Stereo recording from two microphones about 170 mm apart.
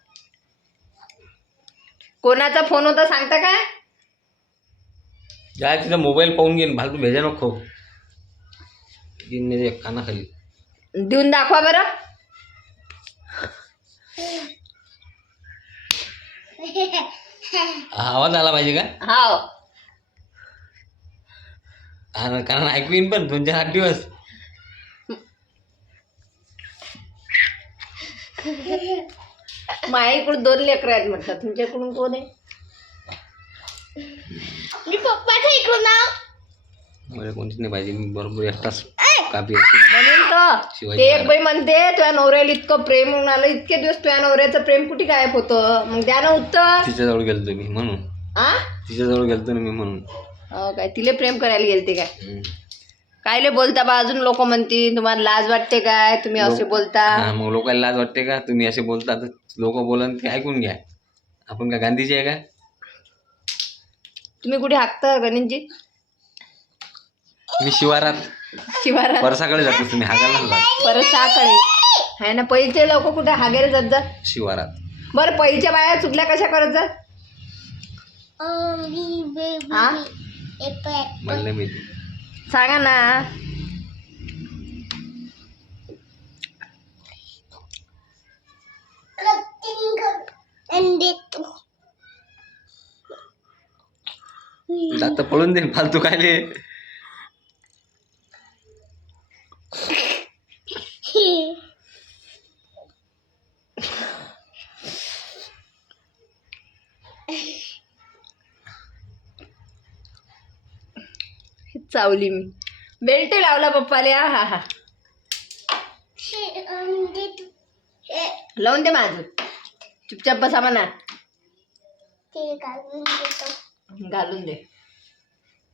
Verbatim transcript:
कोणाचा फोन होता सांगता काय? जा तिचा मोबाईल पाहून घेईन फालतू भेजा नको गिन्ने कानाखाली देऊन दाखवा बरं. आवाज आला पाहिजे का? हाव कारण ऐकू येईन पण दोन चार आठ दिवस. माझ्याकडून दोन लेकरं आहेत म्हटलं, तुमच्याकडून कोण आहे? मी पप्पाचं इकडून नाव मला कोणतीच नाही पाहिजे. मी बरोबर एकटाच कापी म्हणून तर ते एक बाई म्हणते तुझ्या नवऱ्याला इतकं प्रेम म्हणून आलं, इतके दिवस तुझ्या नवऱ्याचं प्रेम कुठे गायब होतं? मग द्या ना उत्तर. तिच्याजवळ गेलतो मी म्हणून. आ तिच्याजवळ गेलतो ना मी म्हणून. हो काय तिले प्रेम करायला गेलते काय? कायले बोलता बा? अजून लोक म्हणतील तुम्हाला लाज वाटते काय तुम्ही असे बोलता? मग लोकांना लाज वाटते का तुम्ही असे बोलता? तर लोक बोलन ते ऐकून घ्या. आपण काय गांधीजी आहे का? तुम्ही कुठे हाकता गणेशजी? मी शिवारात शिवारात परसाकडे जातो. तुम्ही हागायला परसाकडे आहे ना. पहिचे लोक कुठे हागेला जात जात शिवारात. बरं पहिच्या बाया चुकल्या कशा करत जात? सांगा ना. आता पळून दे फालतू कायले. चावली मी. बेल्ट लावला पप्पाले. हा हा लावून दे माझं. चुपचाप बसा म्हणा. घालून दे.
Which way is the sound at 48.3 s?
20° left (ahead or behind).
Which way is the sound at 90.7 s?
90° right.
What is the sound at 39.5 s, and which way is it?
Speech, 65° right (ahead or behind).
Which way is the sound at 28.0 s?
Centre (ahead or behind).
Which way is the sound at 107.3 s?
55° right (ahead or behind).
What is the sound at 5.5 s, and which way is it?
Speech, 10° right (ahead or behind).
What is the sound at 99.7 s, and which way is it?
Fart, 70° right (ahead or behind).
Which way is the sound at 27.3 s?
65° right (ahead or behind).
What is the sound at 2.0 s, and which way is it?
A woman's voice, 10° left (ahead or behind).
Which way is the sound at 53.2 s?
Centre (ahead or behind).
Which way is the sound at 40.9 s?
10° left (ahead or behind).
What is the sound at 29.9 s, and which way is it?
A woman's voice, 10° left (ahead or behind).